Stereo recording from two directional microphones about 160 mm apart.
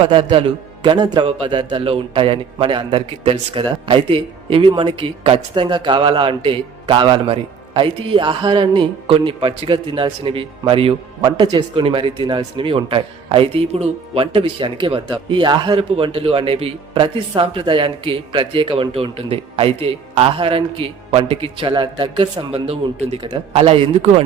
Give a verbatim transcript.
పదార్థాలు ఘన ద్రవ పదార్థాల్లో ఉంటాయని మన అందరికీ తెలుసు కదా. అయితే ఇవి మనకి ఖచ్చితంగా కావాలా అంటే కావాలి మరి. అయితే ఈ ఆహారాన్ని కొన్ని పచ్చిగా తినాల్సినవి మరియు వంట చేసుకుని మరీ తినాల్సినవి ఉంటాయి. అయితే ఇప్పుడు వంట విషయానికి వద్దాం. ఈ ఆహారపు వంటలు అనేవి ప్రతి సాంప్రదాయానికి ప్రత్యేక వంట ఉంటుంది. అయితే ఆహారానికి వంటకి చాలా దగ్గర సంబంధం ఉంటుంది కదా. అలా ఎందుకు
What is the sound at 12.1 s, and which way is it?
A man's voice, 30° right (ahead or behind).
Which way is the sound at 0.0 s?
30° right (ahead or behind).